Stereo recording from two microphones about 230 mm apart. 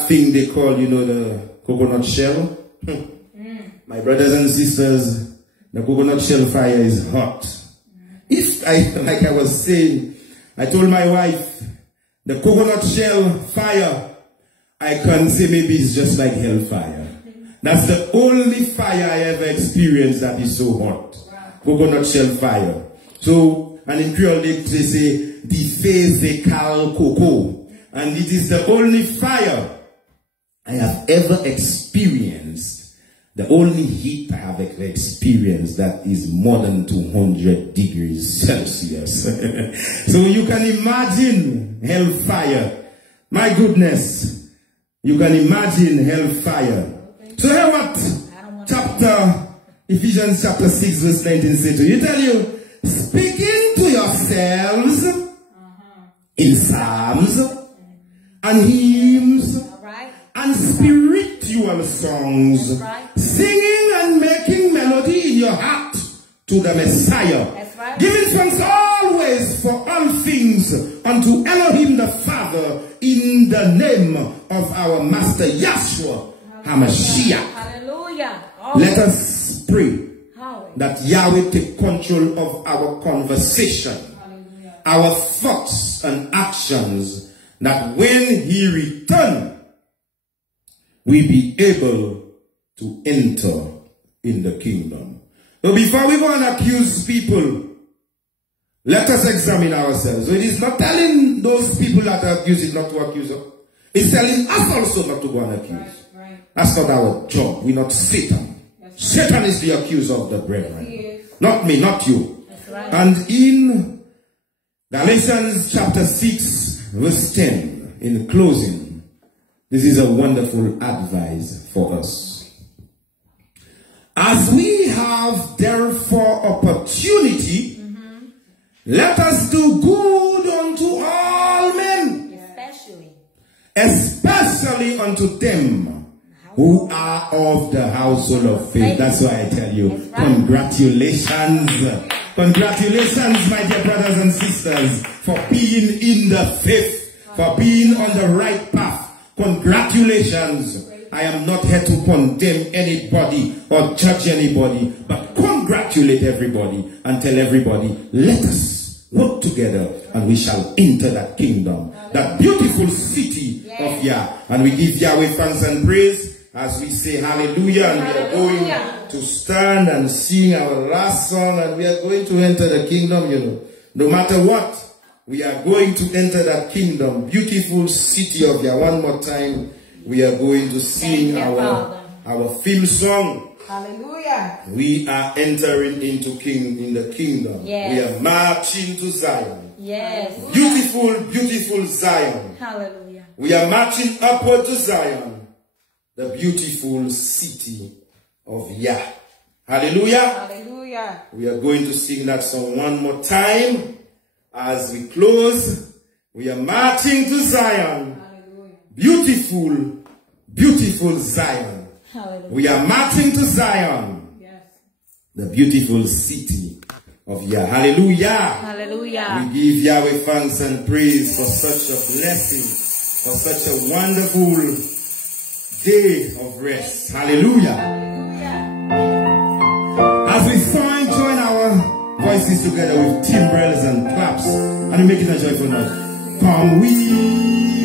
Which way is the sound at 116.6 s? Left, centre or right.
Right.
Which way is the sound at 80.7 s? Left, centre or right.
Right.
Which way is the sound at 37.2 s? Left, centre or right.
Right.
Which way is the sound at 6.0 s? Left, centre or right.
Right.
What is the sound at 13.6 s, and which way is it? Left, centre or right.
A man's voice, right.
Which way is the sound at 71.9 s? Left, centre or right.
Right.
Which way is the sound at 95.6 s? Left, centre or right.
Right.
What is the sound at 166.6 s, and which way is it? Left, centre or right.
Speech, right.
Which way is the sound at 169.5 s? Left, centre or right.
Right.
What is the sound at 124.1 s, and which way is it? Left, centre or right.
Music, right.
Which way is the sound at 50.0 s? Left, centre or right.
Right.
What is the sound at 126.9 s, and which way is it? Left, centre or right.
Mantra, right.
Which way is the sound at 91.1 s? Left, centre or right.
Right.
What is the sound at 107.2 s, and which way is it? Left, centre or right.
A man's voice, right.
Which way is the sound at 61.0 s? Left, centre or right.
Right.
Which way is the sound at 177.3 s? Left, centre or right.
Right.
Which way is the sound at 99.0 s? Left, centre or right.
Right.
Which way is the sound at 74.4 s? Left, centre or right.
Right.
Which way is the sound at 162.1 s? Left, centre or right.
Right.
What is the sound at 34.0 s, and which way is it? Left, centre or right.
A man's voice, right.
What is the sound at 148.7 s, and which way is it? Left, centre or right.
Music, right.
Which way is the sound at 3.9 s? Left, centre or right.
Right.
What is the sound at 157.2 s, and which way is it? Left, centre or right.
Music, right.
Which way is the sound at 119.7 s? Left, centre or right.
Right.